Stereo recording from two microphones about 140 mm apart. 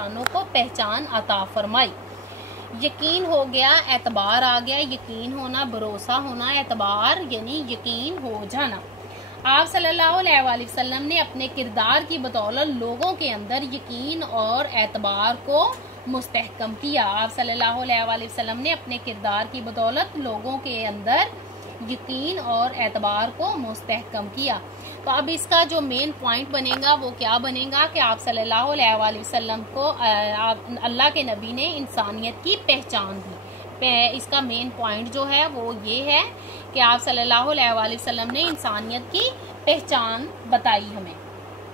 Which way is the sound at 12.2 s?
20° right (ahead or behind).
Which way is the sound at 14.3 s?
25° right (ahead or behind).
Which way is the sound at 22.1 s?
20° right (ahead or behind).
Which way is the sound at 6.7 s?
15° right (ahead or behind).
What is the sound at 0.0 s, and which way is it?
Speech, 20° right (ahead or behind).